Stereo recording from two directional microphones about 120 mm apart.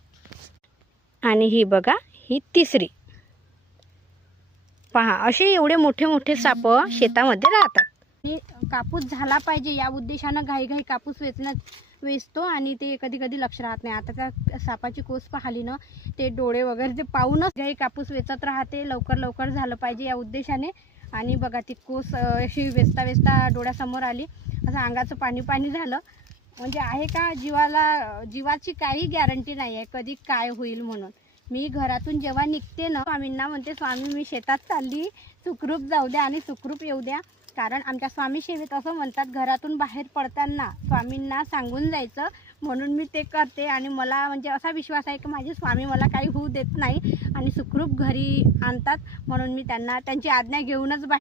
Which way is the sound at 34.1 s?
20° left (ahead or behind).